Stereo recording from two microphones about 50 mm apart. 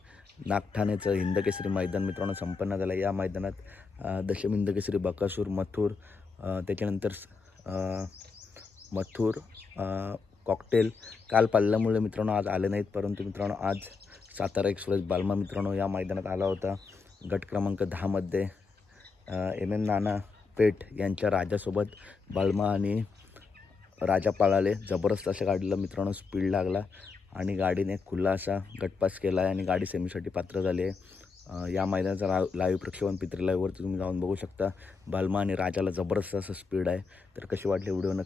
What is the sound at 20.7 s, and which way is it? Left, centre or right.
A man's voice, right.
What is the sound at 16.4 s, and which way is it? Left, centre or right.
Speech, right.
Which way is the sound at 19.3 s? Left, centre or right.
Right.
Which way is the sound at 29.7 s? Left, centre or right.
Right.